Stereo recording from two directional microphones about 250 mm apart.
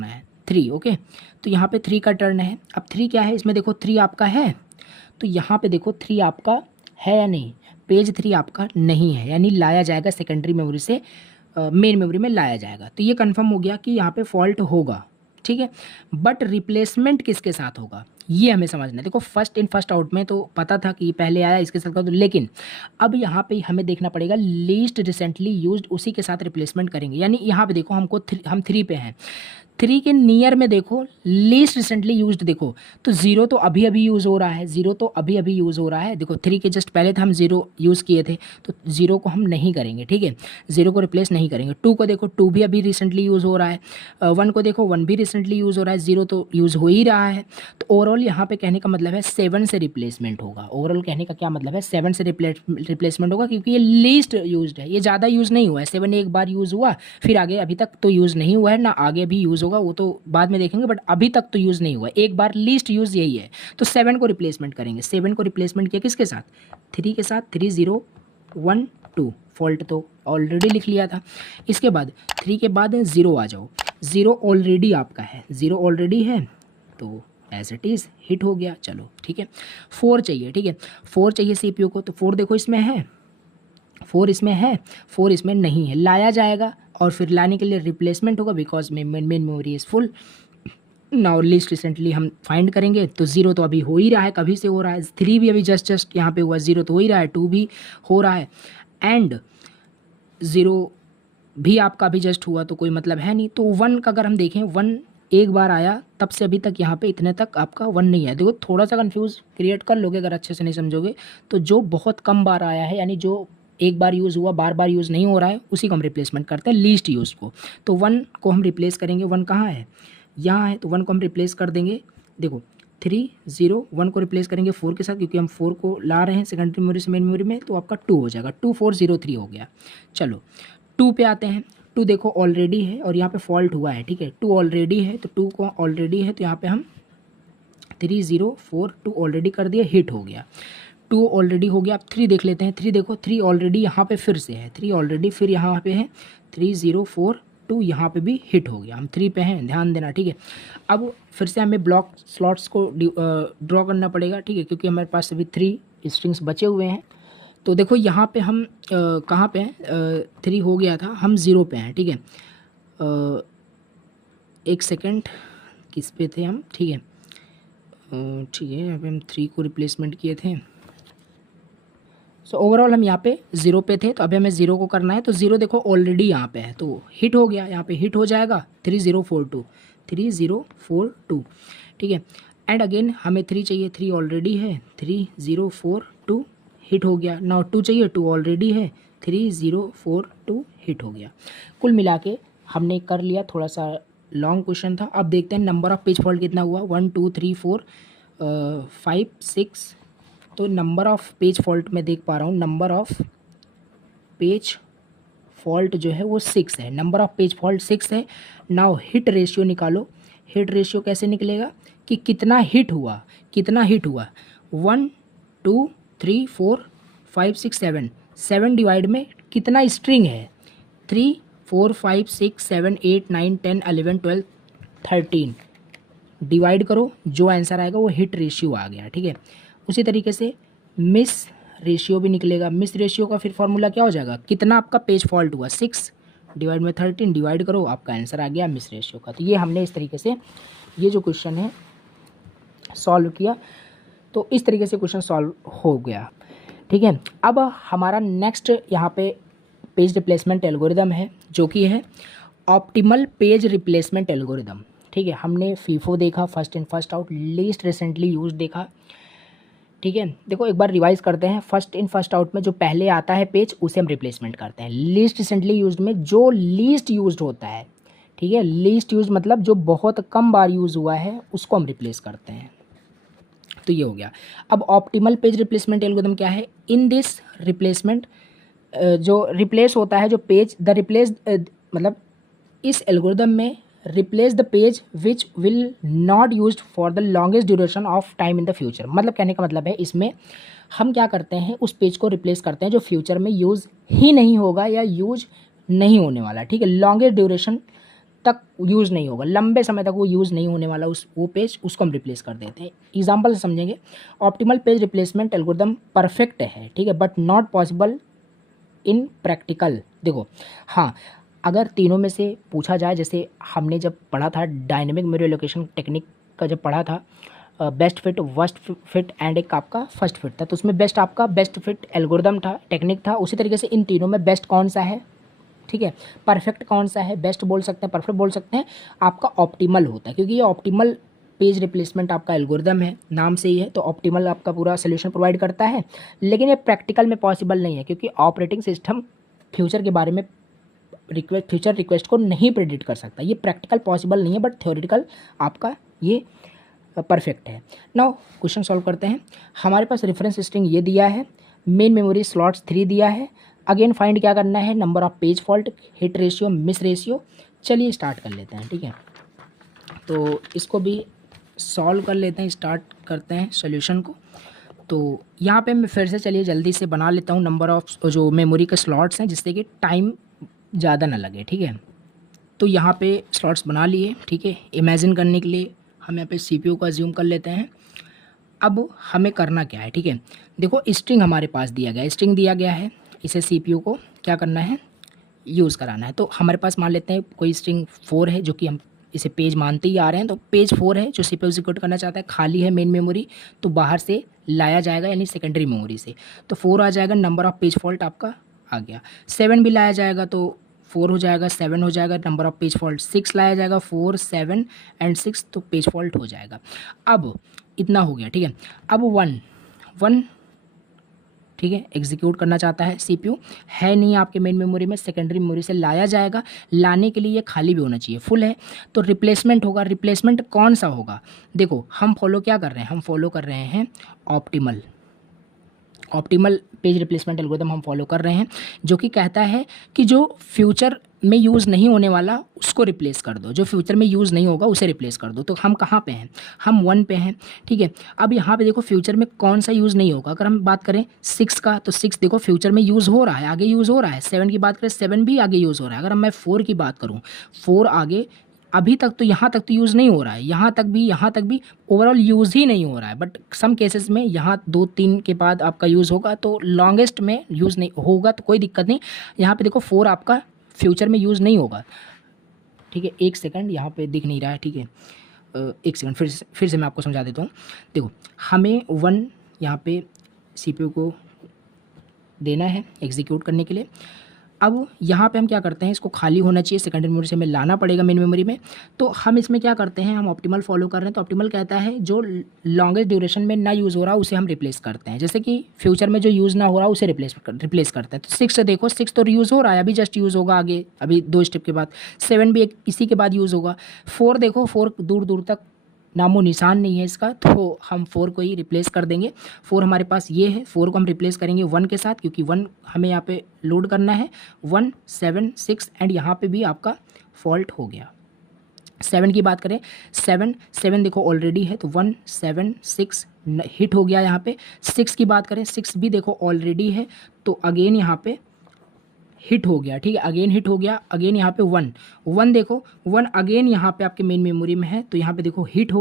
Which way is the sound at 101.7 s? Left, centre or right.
Right.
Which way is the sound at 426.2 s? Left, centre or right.
Right.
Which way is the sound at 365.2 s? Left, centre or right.
Right.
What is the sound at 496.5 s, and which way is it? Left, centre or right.
Speech, right.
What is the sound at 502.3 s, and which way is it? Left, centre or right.
Speech, right.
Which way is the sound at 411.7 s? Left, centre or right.
Right.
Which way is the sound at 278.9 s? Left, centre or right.
Right.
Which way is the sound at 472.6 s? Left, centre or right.
Right.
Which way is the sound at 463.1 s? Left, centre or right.
Right.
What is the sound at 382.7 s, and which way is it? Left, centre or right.
Speech, right.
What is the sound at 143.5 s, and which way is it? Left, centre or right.
Speech, right.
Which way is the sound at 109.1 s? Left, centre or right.
Right.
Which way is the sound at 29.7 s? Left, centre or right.
Right.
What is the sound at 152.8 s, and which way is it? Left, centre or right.
Speech, right.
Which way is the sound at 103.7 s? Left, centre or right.
Right.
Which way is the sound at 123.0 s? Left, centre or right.
Right.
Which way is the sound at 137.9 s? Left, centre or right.
Right.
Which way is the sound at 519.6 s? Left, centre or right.
Right.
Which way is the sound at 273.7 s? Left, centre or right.
Right.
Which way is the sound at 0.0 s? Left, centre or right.
Right.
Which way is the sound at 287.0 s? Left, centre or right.
Centre.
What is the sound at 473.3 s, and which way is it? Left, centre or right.
Speech, right.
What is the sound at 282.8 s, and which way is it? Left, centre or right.
Speech, right.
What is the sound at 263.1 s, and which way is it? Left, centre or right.
Speech, centre.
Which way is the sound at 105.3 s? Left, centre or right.
Right.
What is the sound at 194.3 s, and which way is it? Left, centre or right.
Speech, right.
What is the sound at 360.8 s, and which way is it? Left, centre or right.
Speech, right.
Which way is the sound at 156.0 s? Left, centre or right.
Centre.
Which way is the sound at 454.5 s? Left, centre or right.
Right.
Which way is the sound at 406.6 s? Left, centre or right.
Right.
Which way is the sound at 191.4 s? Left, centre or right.
Right.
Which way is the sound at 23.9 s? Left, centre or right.
Right.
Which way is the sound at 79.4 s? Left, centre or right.
Right.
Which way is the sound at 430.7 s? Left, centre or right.
Right.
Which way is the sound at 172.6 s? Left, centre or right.
Right.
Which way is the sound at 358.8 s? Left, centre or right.
Centre.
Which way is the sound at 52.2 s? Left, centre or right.
Right.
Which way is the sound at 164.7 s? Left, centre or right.
Right.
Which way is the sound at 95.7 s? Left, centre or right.
Right.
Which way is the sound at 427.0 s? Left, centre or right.
Right.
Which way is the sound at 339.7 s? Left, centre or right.
Centre.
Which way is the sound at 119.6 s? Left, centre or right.
Right.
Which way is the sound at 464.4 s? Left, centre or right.
Right.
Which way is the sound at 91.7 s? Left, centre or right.
Right.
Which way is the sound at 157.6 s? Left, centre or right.
Right.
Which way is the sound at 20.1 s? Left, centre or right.
Right.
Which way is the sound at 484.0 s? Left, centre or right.
Right.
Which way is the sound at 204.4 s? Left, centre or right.
Right.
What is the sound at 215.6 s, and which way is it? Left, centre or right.
Speech, right.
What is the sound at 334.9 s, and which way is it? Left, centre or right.
Speech, centre.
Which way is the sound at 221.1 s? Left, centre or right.
Right.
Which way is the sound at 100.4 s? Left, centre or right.
Right.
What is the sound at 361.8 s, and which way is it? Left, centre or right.
Speech, right.